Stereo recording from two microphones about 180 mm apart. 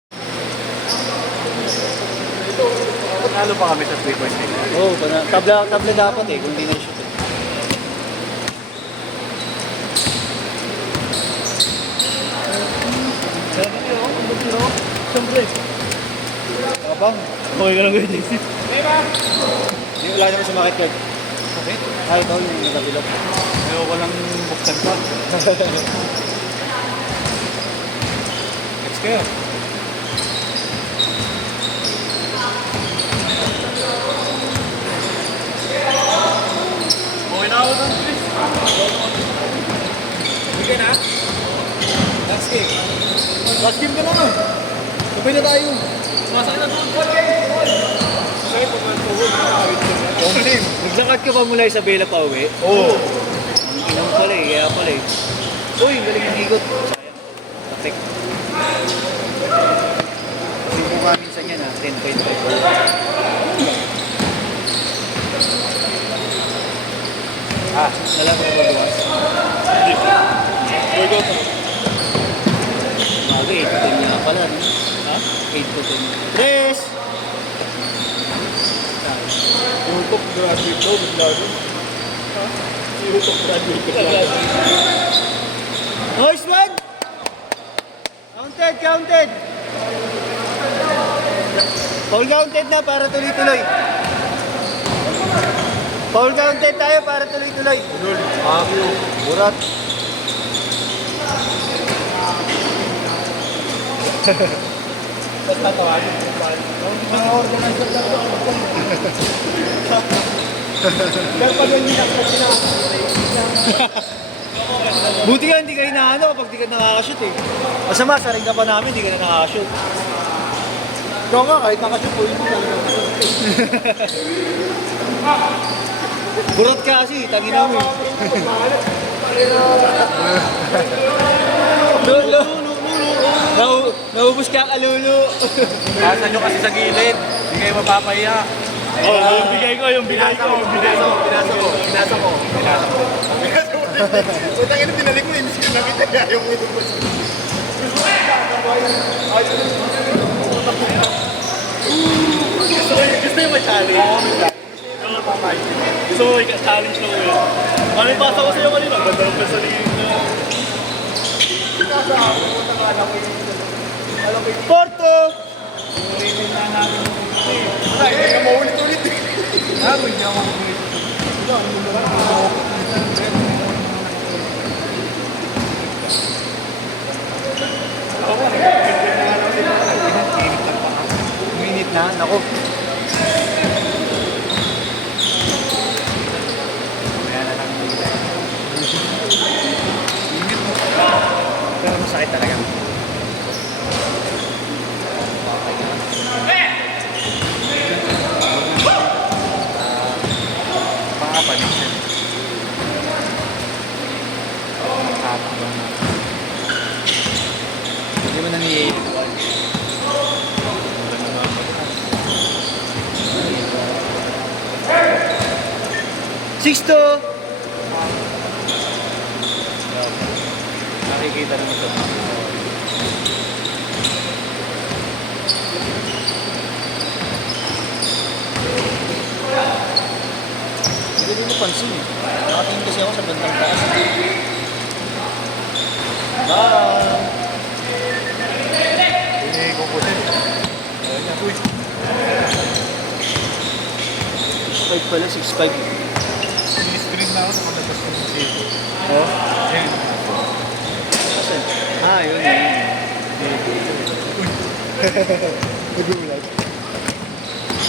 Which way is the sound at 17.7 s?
40° right (ahead or behind).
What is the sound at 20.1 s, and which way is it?
Speech, 40° left (ahead or behind).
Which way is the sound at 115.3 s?
45° left (ahead or behind).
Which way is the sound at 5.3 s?
30° left (ahead or behind).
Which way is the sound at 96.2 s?
25° right (ahead or behind).